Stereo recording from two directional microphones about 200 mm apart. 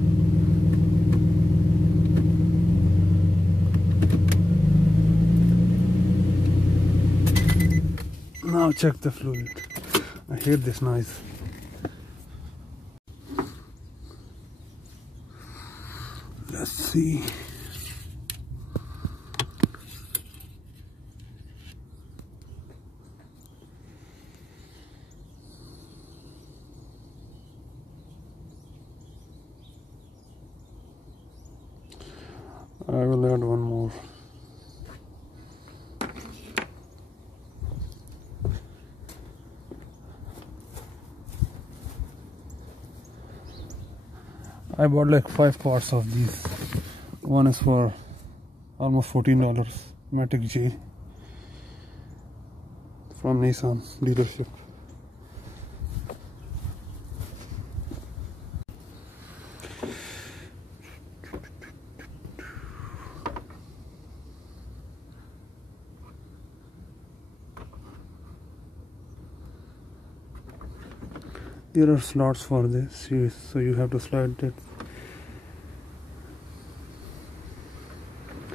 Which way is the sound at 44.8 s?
10° right (ahead or behind).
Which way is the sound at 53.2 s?
15° right (ahead or behind).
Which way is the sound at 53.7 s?
30° right (ahead or behind).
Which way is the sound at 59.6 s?
Centre (ahead or behind).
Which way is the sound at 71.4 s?
Centre (ahead or behind).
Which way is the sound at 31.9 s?
Centre (ahead or behind).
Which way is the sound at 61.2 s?
5° right (ahead or behind).